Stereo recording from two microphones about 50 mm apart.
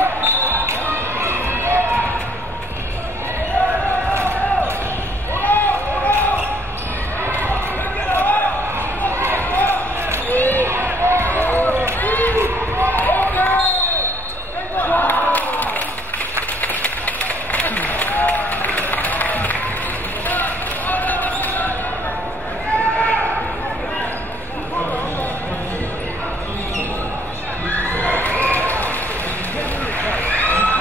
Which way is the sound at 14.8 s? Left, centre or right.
Left.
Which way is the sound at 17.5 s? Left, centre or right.
Left.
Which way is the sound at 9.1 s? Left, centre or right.
Right.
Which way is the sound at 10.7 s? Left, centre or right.
Right.